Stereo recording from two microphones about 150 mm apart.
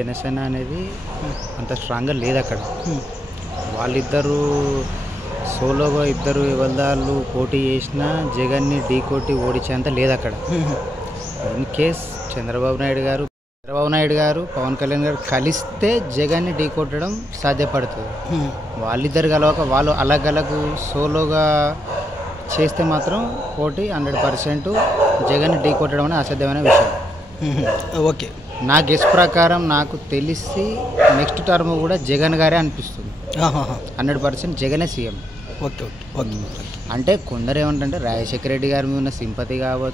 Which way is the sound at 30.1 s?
55° right (ahead or behind).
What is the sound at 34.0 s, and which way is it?
A man's voice, 15° right (ahead or behind).